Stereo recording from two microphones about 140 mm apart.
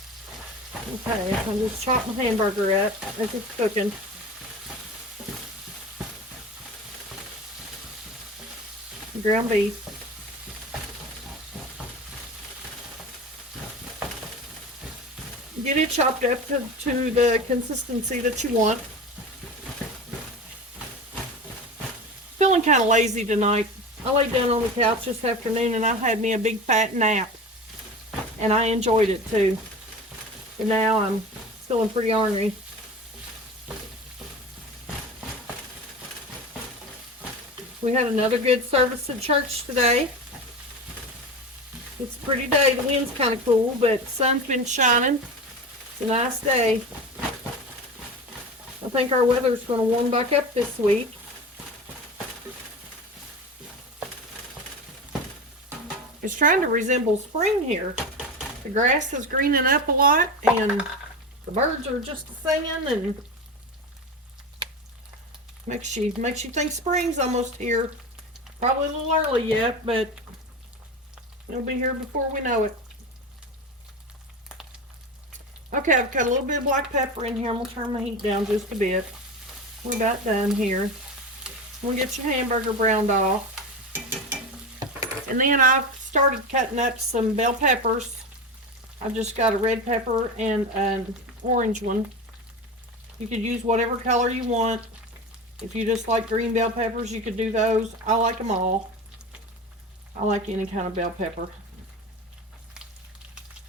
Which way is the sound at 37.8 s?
50° right (ahead or behind).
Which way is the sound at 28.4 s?
50° right (ahead or behind).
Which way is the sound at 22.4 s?
60° right (ahead or behind).